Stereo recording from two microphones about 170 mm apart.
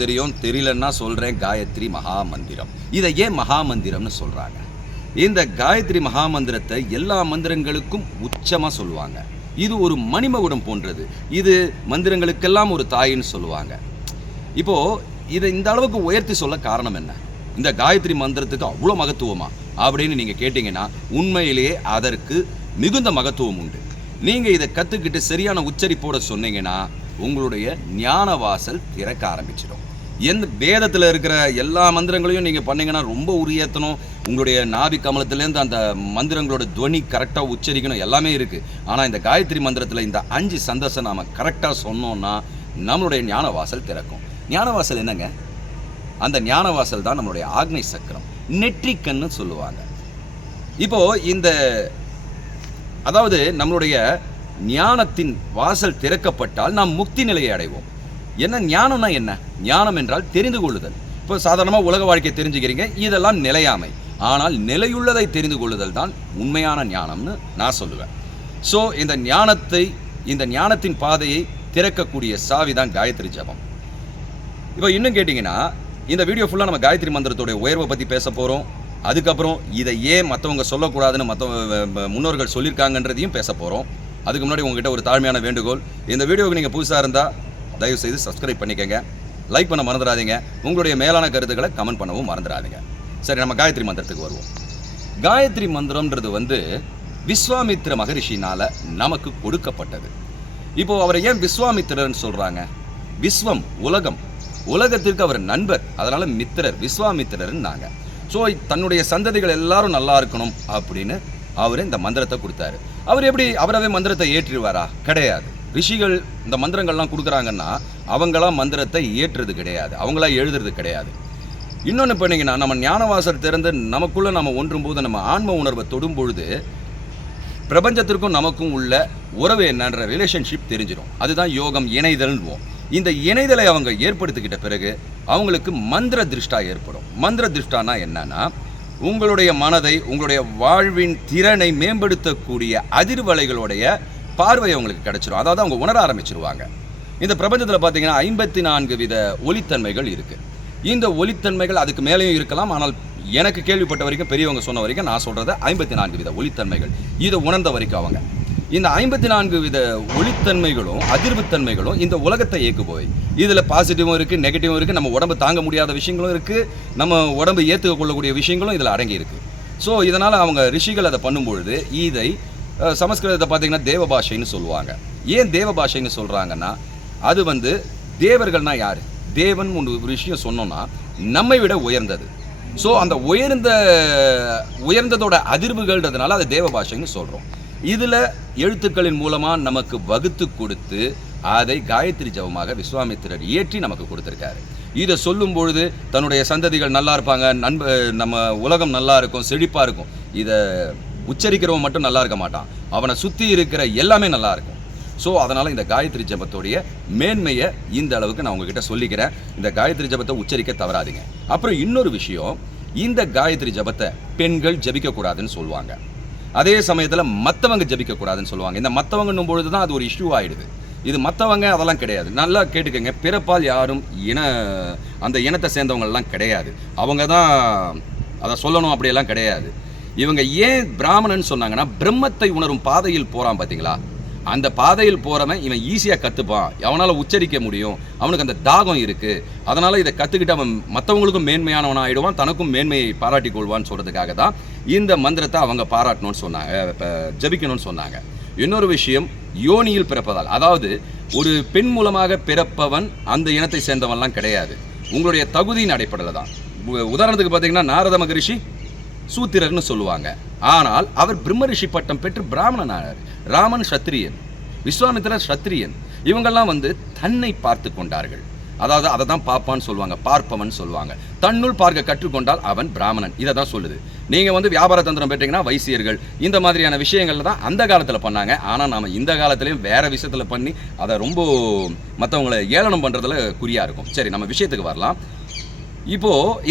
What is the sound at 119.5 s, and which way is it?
A man's voice, 5° right (ahead or behind).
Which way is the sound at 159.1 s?
5° right (ahead or behind).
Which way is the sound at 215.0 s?
5° right (ahead or behind).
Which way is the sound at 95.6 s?
5° right (ahead or behind).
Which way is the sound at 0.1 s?
Centre (ahead or behind).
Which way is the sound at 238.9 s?
5° right (ahead or behind).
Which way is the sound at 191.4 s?
5° right (ahead or behind).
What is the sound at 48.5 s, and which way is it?
A man's voice, centre (ahead or behind).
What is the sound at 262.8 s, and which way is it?
A man's voice, 5° right (ahead or behind).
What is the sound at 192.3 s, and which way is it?
A man's voice, 5° right (ahead or behind).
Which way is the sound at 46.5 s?
10° right (ahead or behind).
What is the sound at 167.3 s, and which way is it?
Speech, 5° right (ahead or behind).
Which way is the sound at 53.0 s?
5° right (ahead or behind).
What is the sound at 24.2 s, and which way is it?
A man's voice, 5° right (ahead or behind).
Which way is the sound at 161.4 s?
5° right (ahead or behind).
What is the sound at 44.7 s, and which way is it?
Speech, 45° right (ahead or behind).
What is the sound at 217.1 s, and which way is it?
A man's voice, 5° right (ahead or behind).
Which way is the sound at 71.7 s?
5° right (ahead or behind).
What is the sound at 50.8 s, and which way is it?
A man's voice, centre (ahead or behind).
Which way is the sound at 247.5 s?
10° right (ahead or behind).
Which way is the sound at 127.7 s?
5° right (ahead or behind).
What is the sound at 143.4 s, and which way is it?
A man's voice, 5° right (ahead or behind).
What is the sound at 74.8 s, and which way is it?
A man's voice, 5° right (ahead or behind).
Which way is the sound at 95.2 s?
10° right (ahead or behind).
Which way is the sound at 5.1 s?
5° right (ahead or behind).